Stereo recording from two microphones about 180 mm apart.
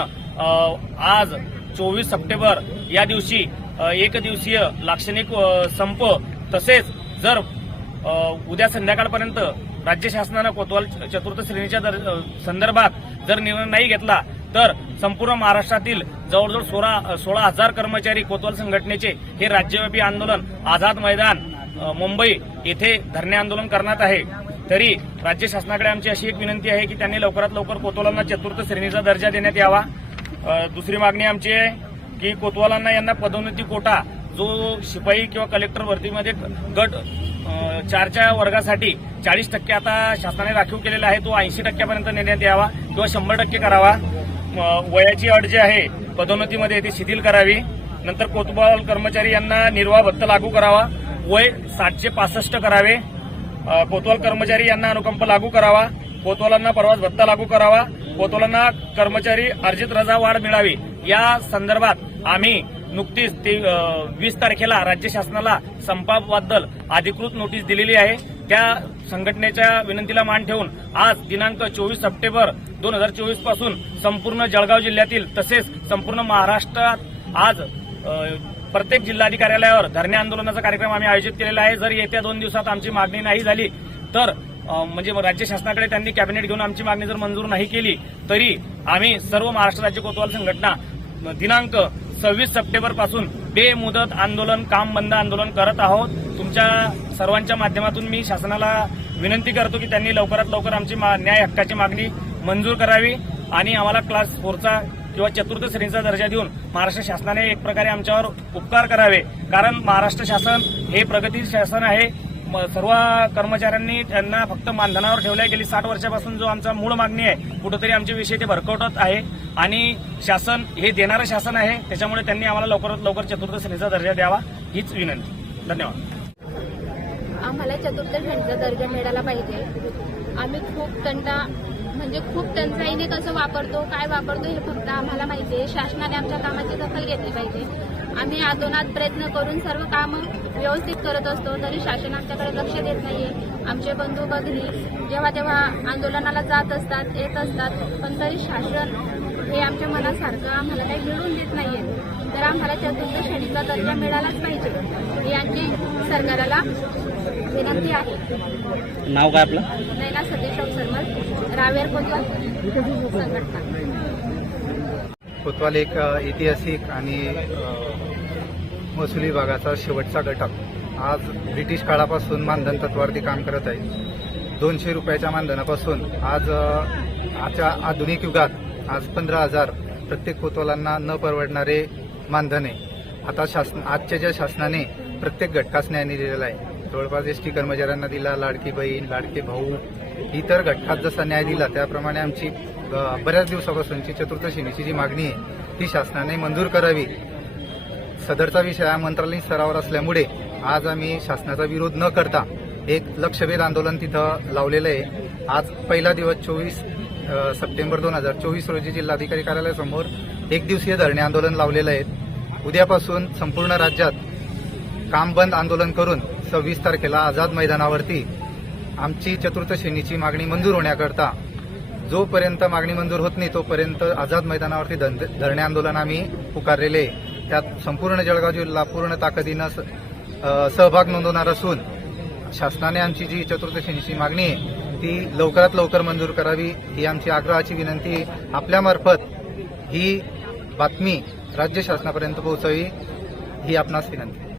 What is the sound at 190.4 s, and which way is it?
A man's voice, 5° right (ahead or behind).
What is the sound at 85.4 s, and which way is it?
Speech, 10° left (ahead or behind).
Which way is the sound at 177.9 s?
5° right (ahead or behind).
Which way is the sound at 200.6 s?
Centre (ahead or behind).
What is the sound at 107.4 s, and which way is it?
Speech, 5° right (ahead or behind).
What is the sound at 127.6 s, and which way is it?
Speech, 10° left (ahead or behind).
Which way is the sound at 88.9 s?
5° right (ahead or behind).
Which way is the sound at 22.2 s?
5° right (ahead or behind).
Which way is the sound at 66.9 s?
5° right (ahead or behind).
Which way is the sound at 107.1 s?
10° left (ahead or behind).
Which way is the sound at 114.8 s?
15° left (ahead or behind).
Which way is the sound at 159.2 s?
45° right (ahead or behind).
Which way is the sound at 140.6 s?
10° left (ahead or behind).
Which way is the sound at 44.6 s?
5° right (ahead or behind).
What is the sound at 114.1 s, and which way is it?
Speech, centre (ahead or behind).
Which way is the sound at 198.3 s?
5° right (ahead or behind).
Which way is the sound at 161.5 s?
5° left (ahead or behind).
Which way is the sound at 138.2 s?
Centre (ahead or behind).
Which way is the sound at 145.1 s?
Centre (ahead or behind).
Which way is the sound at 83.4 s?
10° right (ahead or behind).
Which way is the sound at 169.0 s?
Centre (ahead or behind).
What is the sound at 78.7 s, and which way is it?
A man's voice, 5° right (ahead or behind).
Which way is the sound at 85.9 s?
Centre (ahead or behind).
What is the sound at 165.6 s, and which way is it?
Speech, centre (ahead or behind).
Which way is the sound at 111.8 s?
10° right (ahead or behind).